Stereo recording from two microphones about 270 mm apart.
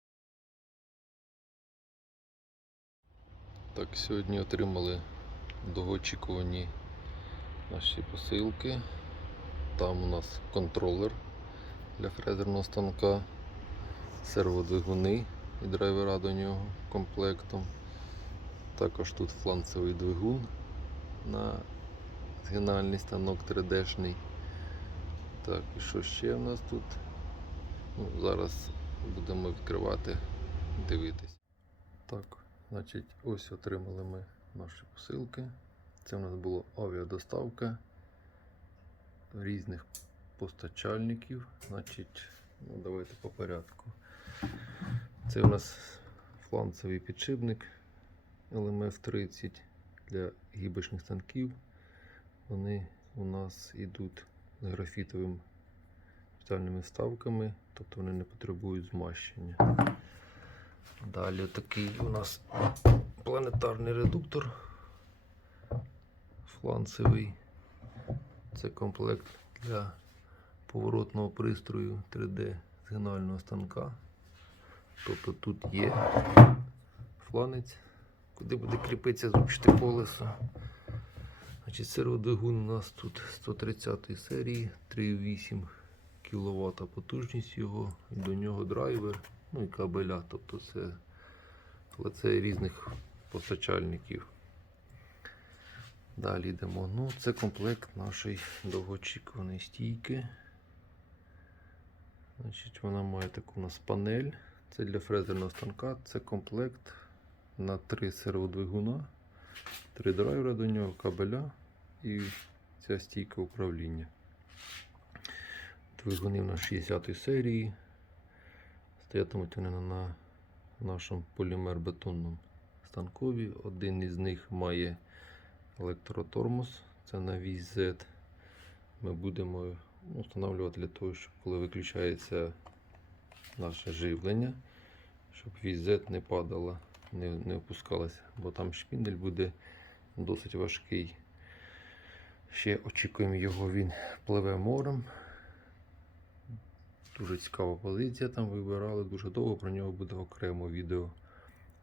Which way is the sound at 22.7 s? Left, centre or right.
Centre.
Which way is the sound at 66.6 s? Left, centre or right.
Centre.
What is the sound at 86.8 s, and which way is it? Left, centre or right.
Speech, centre.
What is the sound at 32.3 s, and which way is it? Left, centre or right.
Speech, centre.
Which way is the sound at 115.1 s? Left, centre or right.
Centre.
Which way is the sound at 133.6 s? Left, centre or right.
Centre.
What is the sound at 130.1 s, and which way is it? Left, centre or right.
Speech, centre.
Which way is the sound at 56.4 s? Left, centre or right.
Centre.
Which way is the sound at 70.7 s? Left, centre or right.
Centre.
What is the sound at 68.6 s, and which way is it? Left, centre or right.
Speech, centre.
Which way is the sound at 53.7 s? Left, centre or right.
Centre.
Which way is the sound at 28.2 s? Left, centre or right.
Centre.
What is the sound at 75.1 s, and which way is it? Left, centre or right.
Speech, centre.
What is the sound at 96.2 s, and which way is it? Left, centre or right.
Speech, centre.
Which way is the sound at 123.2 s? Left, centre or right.
Centre.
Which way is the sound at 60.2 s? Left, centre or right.
Centre.